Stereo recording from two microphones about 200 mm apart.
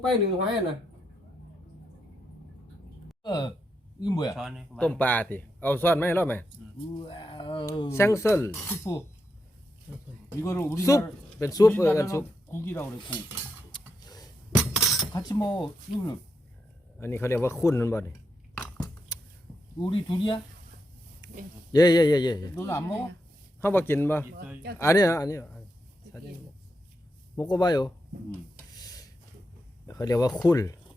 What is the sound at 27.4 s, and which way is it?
A man's voice, 20° left (ahead or behind).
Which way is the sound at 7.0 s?
25° left (ahead or behind).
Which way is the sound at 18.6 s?
5° left (ahead or behind).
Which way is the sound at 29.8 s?
20° left (ahead or behind).